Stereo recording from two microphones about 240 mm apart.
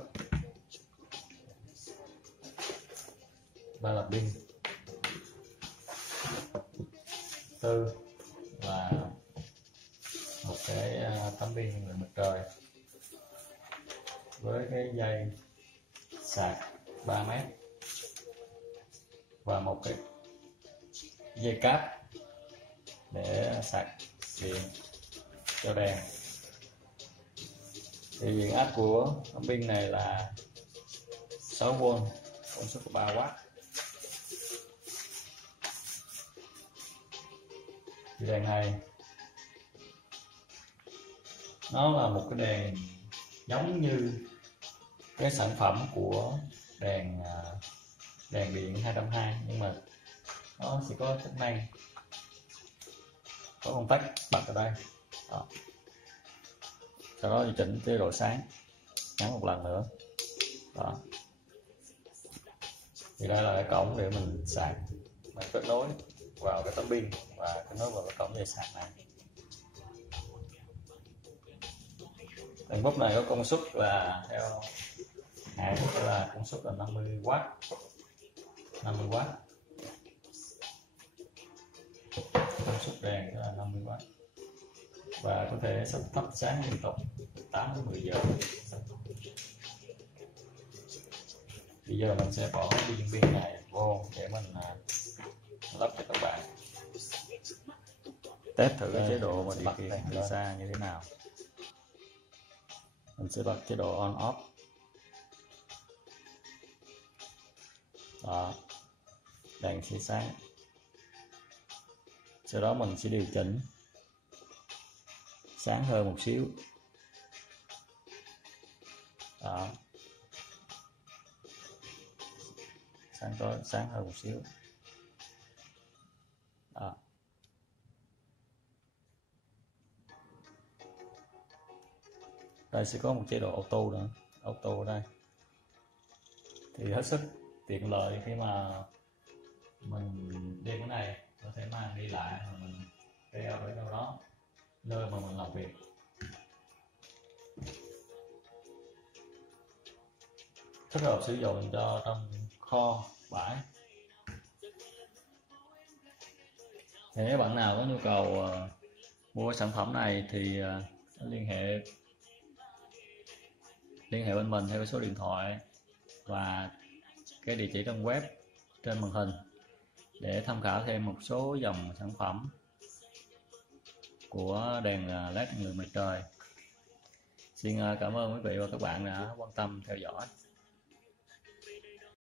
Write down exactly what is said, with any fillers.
ba lặp đinh, tư là một cái tấm pin năng lượng mặt trời với cái dây sạc ba mét và một cái dây cáp để sạc điện cho đèn. Thì điện áp của tấm pin này là sáu vôn, công suất của ba oát. Thì đèn này nó là một cái đèn giống như cái sản phẩm của đèn đèn điện hai trăm hai mươi, nhưng mà nó sẽ có chức năng có công tắc bật ở đây. Đó. Sau đó điều chỉnh chế độ sáng, nhấn một lần nữa. Đó. Thì đây là cái cổng để mình sạc, mình kết nối vào cái tấm pin và kết nối vào cái cổng dây sạc này. Đèn búp này có công suất là theo hãng là công suất là năm mươi oát, năm mươi oát. Công suất đèn là năm mươi oát và có thể sắp thắp sáng liên tục tám đến mười giờ. Bây giờ mình sẽ bỏ cái viên pin này vô để mình lắp cho các bạn test thử cái chế độ mà điều khiển từ xa như thế nào. Mình sẽ bật chế độ on off. Đó, đèn sẽ sáng. Sau đó mình sẽ điều chỉnh sáng hơn một xíu. Đó, sáng tối sáng hơn một xíu. Đó. Đây sẽ có một chế độ auto nữa, auto ở đây thì hết sức tiện lợi khi mà mình đem cái này có thể mang đi lại mà mình đeo ở đâu đó nơi mà mình làm việc. Thích hợp sử dụng cho trong kho bãi. Thì nếu bạn nào có nhu cầu uh, mua sản phẩm này thì uh, liên hệ liên hệ bên mình theo số điện thoại và cái địa chỉ trang web trên màn hình để tham khảo thêm một số dòng sản phẩm của đèn led năng lượng mặt trời. Xin cảm ơn quý vị và các bạn đã quan tâm theo dõi.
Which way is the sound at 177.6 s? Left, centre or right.
Centre.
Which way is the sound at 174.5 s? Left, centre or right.
Centre.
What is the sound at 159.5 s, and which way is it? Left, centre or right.
Speech, centre.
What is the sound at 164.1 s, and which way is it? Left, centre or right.
Speech, centre.